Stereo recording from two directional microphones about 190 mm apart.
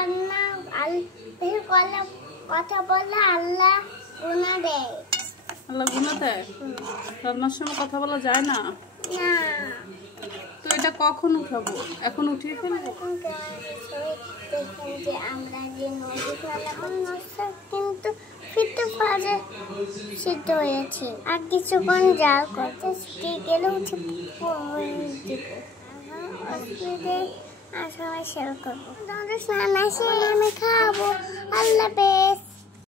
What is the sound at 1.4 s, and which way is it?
A child's voice, 20° left (ahead or behind).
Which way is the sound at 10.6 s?
20° left (ahead or behind).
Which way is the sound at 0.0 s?
20° left (ahead or behind).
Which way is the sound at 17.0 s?
5° left (ahead or behind).